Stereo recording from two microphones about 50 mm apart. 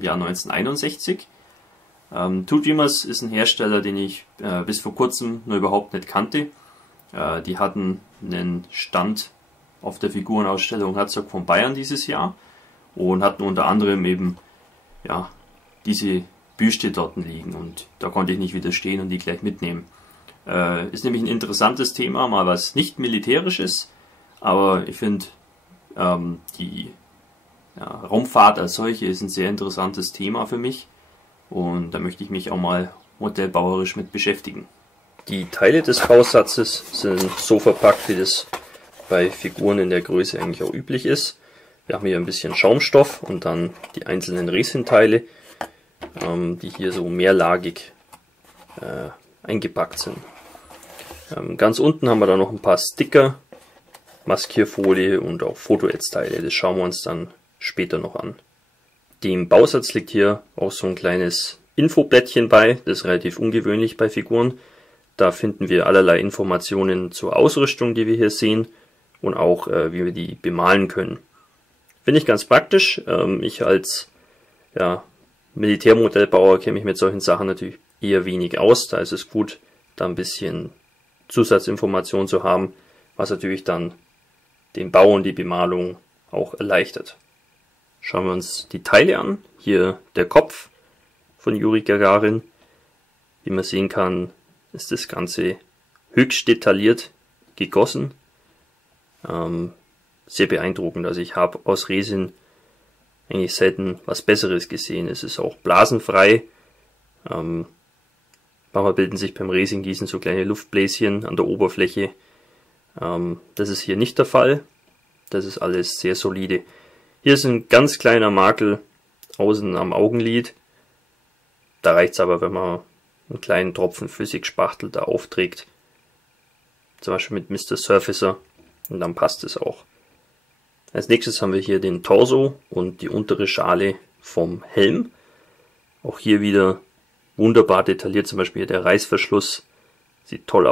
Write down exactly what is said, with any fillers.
Jahr neunzehnhunderteinundsechzig. Ähm, Two Dreamers ist ein Hersteller, den ich äh, bis vor kurzem nur überhaupt nicht kannte. Äh, die hatten einen Stand auf der Figurenausstellung Herzog von Bayern dieses Jahr und hatten unter anderem eben ja, diese Büste dort liegen, und da konnte ich nicht widerstehen und die gleich mitnehmen. Äh, ist nämlich ein interessantes Thema, mal was nicht militärisches, aber ich finde ähm, die ja, Raumfahrt als solche ist ein sehr interessantes Thema für mich, und da möchte ich mich auch mal modellbauerisch mit beschäftigen. Die Teile des Bausatzes sind so verpackt, wie das bei Figuren in der Größe eigentlich auch üblich ist. Wir haben hier ein bisschen Schaumstoff und dann die einzelnen Resinteile, ähm, die hier so mehrlagig äh, eingepackt sind. Ähm, ganz unten haben wir da noch ein paar Sticker, Maskierfolie und auch Fotoätzteile. Das schauen wir uns dann später noch an. Dem Bausatz liegt hier auch so ein kleines Infoblättchen bei. Das ist relativ ungewöhnlich bei Figuren. Da finden wir allerlei Informationen zur Ausrüstung, die wir hier sehen, und auch äh, wie wir die bemalen können. Finde ich ganz praktisch. Ähm, ich als ja, Militärmodellbauer kenne mich mit solchen Sachen natürlich eher wenig aus. Da ist es gut, da ein bisschen Zusatzinformation zu haben, was natürlich dann den Bau und die Bemalung auch erleichtert. Schauen wir uns die Teile an. Hier der Kopf von Juri Gagarin. Wie man sehen kann, ist das Ganze höchst detailliert gegossen. Ähm, sehr beeindruckend. Also ich habe aus Resin eigentlich selten was Besseres gesehen. Es ist auch blasenfrei. Ähm, manchmal bilden sich beim Resingießen so kleine Luftbläschen an der Oberfläche. Ähm, das ist hier nicht der Fall. Das ist alles sehr solide. Hier ist ein ganz kleiner Makel außen am Augenlid. Da reicht es aber, wenn man einen kleinen Tropfen Flüssigspachtel da aufträgt. Zum Beispiel mit Mister Surfacer. Und dann passt es auch. Als nächstes haben wir hier den Torso und die untere Schale vom Helm. Auch hier wieder wunderbar detailliert. Zum Beispiel hier der Reißverschluss. Sieht toll aus.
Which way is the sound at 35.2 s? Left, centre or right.
Centre.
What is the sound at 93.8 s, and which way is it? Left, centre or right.
Speech, centre.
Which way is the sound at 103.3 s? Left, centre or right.
Centre.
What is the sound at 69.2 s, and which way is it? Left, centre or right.
Speech, centre.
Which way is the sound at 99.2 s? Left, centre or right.
Centre.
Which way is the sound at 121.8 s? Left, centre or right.
Centre.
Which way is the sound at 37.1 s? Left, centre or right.
Centre.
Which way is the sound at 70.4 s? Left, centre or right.
Centre.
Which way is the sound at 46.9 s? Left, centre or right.
Centre.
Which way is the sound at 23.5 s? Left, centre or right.
Left.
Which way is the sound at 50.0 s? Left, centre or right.
Centre.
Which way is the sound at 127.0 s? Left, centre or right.
Centre.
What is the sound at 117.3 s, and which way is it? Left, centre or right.
Speech, centre.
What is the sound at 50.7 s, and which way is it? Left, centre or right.
Speech, centre.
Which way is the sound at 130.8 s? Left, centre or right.
Centre.